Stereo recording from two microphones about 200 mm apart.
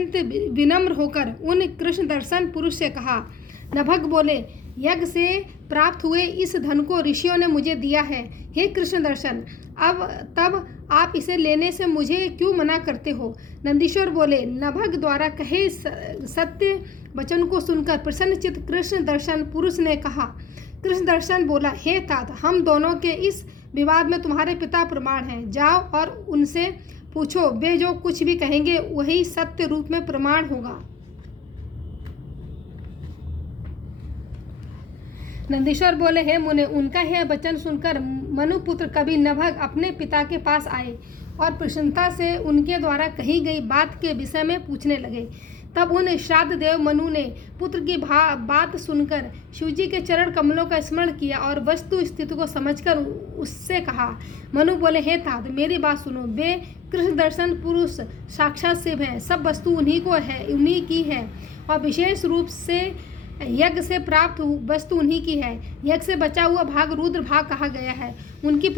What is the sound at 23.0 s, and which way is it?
A woman's voice, 40° right (ahead or behind).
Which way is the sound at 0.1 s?
45° right (ahead or behind).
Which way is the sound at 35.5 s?
45° right (ahead or behind).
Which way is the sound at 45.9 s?
40° right (ahead or behind).